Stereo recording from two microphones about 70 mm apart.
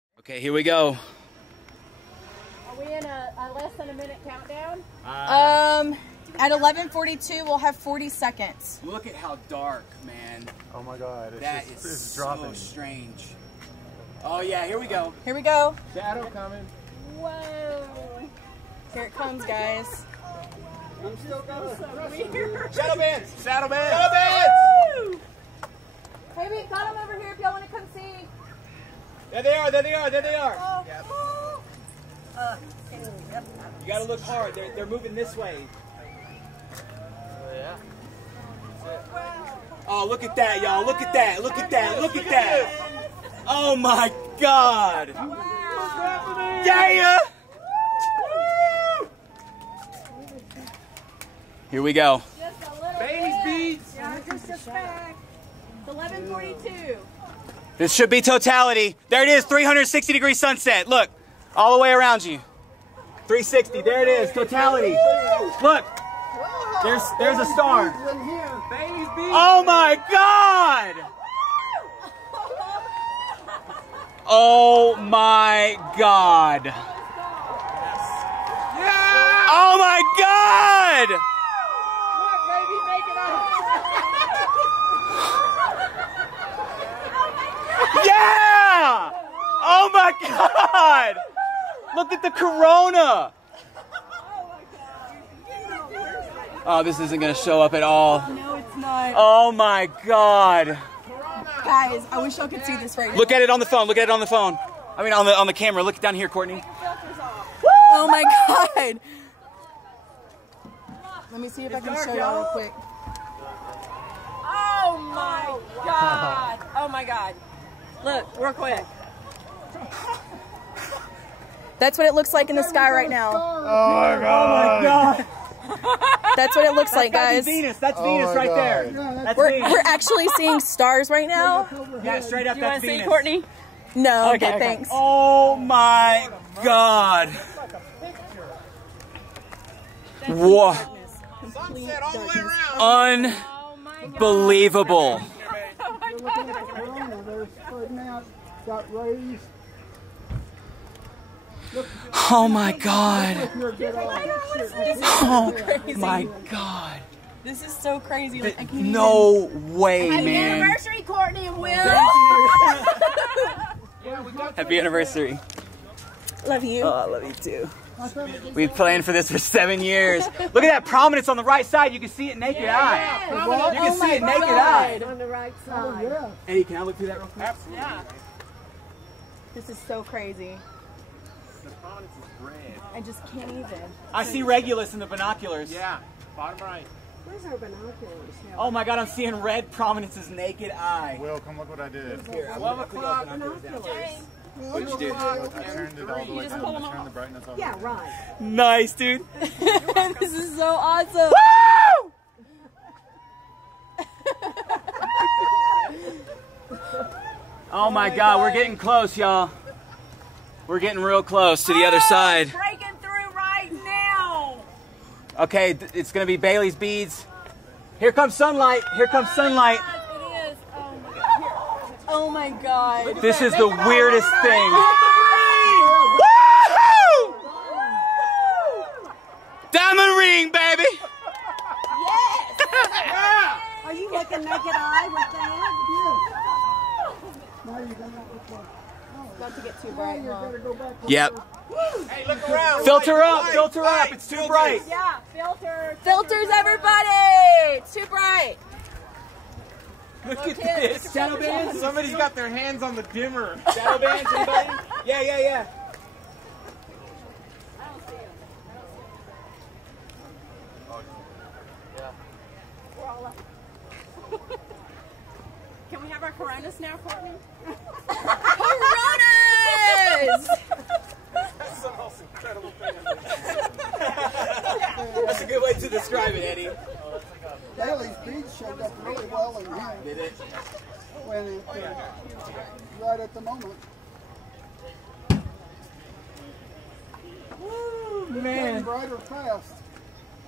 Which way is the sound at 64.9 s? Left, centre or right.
Right.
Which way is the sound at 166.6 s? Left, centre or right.
Left.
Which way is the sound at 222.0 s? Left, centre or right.
Left.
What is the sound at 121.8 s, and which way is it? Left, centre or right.
Speech, left.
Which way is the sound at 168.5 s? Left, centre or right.
Centre.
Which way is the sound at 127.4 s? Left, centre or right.
Right.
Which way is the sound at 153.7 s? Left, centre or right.
Right.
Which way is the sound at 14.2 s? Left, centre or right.
Right.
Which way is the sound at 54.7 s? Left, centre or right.
Right.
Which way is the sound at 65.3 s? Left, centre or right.
Right.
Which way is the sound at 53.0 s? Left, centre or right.
Right.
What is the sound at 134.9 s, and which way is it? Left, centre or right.
Speech, right.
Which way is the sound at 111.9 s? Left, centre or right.
Left.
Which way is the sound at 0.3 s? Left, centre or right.
Centre.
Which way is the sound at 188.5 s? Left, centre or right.
Right.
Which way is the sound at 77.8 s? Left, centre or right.
Right.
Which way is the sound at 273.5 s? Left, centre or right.
Right.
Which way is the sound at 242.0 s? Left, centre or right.
Right.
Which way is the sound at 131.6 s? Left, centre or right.
Right.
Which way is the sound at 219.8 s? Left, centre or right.
Right.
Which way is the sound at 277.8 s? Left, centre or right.
Right.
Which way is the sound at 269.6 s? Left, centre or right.
Right.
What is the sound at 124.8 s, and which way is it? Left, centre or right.
Speech, right.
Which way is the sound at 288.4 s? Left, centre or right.
Right.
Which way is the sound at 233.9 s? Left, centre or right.
Right.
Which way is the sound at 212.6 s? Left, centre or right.
Right.